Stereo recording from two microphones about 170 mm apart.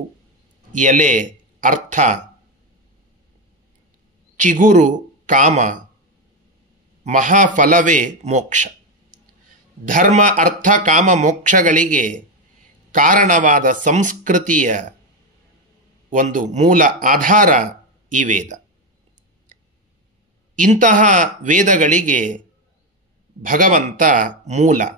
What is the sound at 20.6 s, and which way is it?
Speech, 50° right (ahead or behind).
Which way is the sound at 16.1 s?
45° right (ahead or behind).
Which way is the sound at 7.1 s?
50° right (ahead or behind).